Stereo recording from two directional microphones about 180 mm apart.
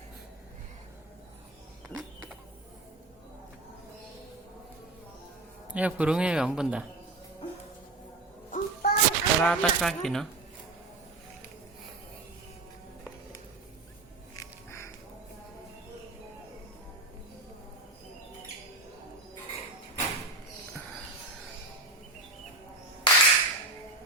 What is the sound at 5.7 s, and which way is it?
Speech, 5° right (ahead or behind).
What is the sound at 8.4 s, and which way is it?
Music, 50° left (ahead or behind).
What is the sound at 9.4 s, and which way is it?
Speech, 5° left (ahead or behind).